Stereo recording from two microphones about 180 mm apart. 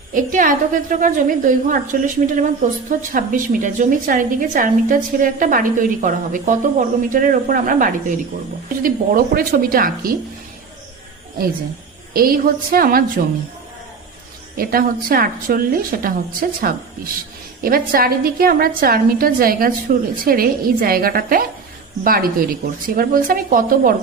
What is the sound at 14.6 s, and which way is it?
A woman's voice, 55° right (ahead or behind).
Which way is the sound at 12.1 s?
55° right (ahead or behind).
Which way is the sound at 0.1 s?
45° right (ahead or behind).